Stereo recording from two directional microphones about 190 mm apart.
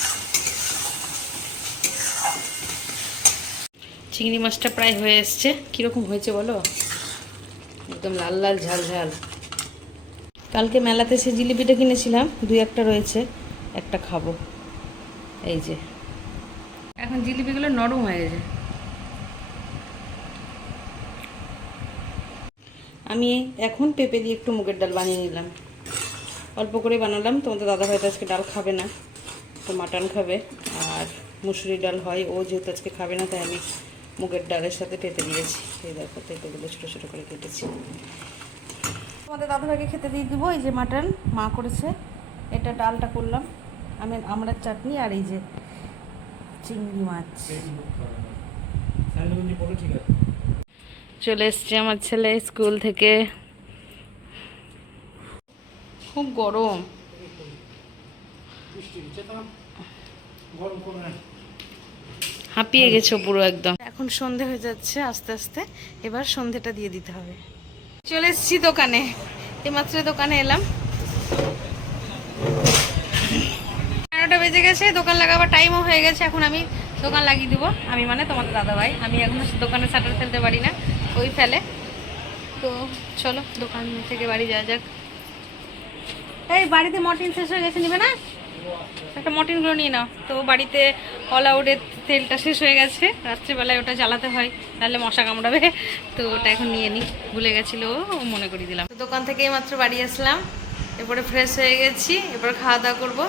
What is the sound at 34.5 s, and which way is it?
A woman's voice, 10° left (ahead or behind).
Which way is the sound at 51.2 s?
10° right (ahead or behind).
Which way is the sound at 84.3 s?
5° right (ahead or behind).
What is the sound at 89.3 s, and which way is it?
A woman's voice, 5° right (ahead or behind).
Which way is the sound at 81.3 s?
10° right (ahead or behind).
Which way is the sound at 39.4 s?
10° right (ahead or behind).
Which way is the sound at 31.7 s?
5° left (ahead or behind).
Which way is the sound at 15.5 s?
5° left (ahead or behind).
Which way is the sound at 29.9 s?
10° left (ahead or behind).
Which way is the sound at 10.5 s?
5° left (ahead or behind).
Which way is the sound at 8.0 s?
Centre (ahead or behind).